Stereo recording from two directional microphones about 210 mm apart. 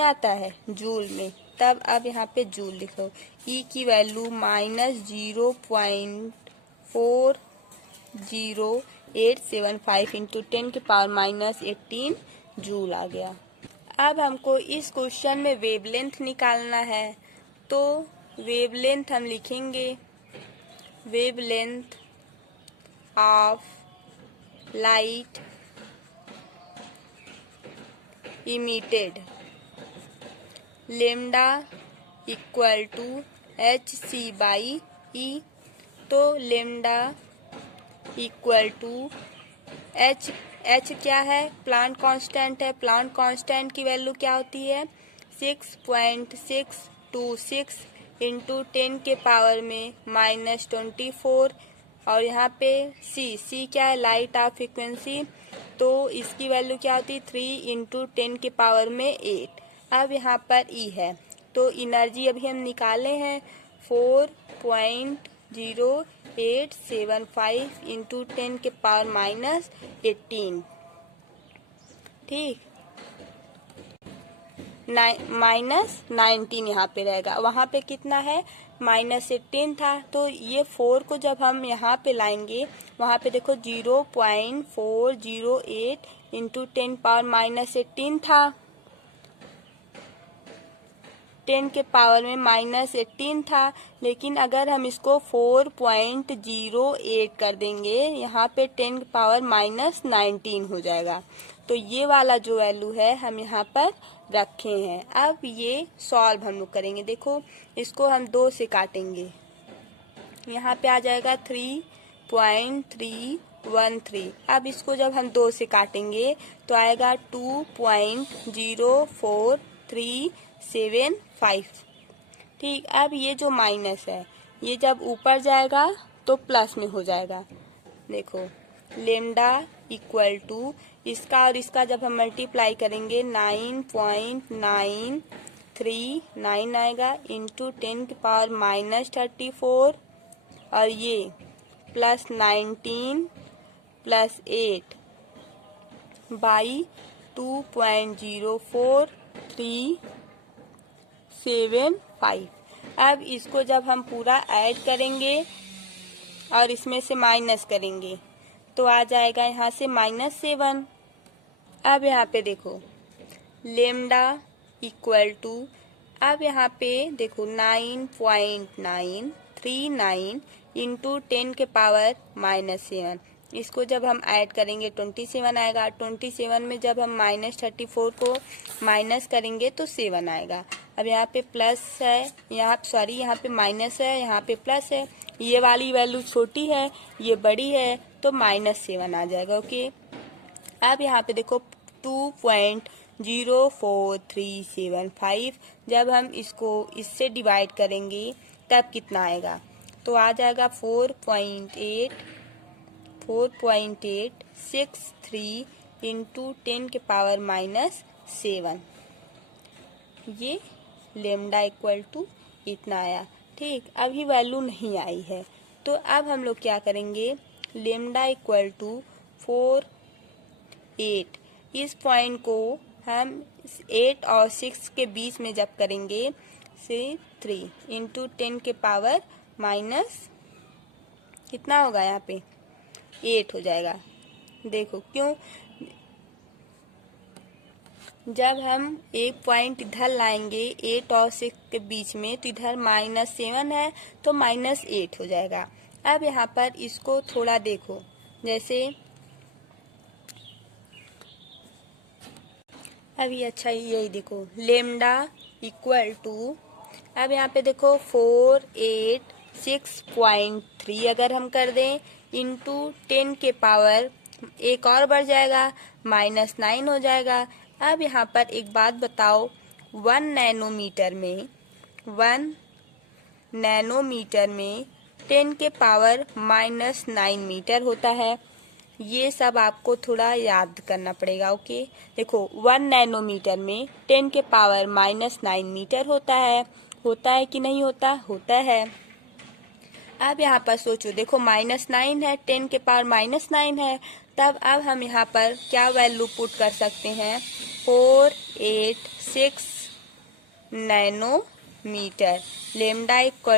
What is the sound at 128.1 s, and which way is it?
Speech, 40° left (ahead or behind).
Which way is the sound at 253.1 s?
35° left (ahead or behind).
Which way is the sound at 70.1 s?
35° left (ahead or behind).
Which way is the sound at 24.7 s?
40° left (ahead or behind).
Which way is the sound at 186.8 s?
30° left (ahead or behind).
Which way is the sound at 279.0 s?
40° left (ahead or behind).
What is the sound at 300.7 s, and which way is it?
A woman's voice, 40° left (ahead or behind).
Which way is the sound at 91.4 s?
30° left (ahead or behind).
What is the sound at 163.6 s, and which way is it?
A woman's voice, 40° left (ahead or behind).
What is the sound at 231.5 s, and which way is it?
A woman's voice, 35° left (ahead or behind).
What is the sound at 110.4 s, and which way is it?
A woman's voice, 40° left (ahead or behind).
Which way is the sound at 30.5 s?
40° left (ahead or behind).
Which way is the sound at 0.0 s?
30° left (ahead or behind).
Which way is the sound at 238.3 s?
35° left (ahead or behind).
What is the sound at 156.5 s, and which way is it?
A woman's voice, 30° left (ahead or behind).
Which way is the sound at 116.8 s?
35° left (ahead or behind).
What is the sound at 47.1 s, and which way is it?
Speech, 40° left (ahead or behind).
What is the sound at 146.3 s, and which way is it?
A woman's voice, 35° left (ahead or behind).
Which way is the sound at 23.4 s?
40° left (ahead or behind).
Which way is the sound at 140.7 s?
30° left (ahead or behind).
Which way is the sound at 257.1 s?
45° left (ahead or behind).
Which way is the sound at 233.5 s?
35° left (ahead or behind).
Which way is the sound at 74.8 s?
30° left (ahead or behind).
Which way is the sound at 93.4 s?
30° left (ahead or behind).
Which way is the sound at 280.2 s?
40° left (ahead or behind).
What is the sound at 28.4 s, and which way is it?
Speech, 40° left (ahead or behind).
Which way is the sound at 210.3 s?
40° left (ahead or behind).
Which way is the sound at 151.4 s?
25° left (ahead or behind).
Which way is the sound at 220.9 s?
35° left (ahead or behind).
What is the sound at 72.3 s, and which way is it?
A woman's voice, 35° left (ahead or behind).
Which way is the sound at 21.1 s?
40° left (ahead or behind).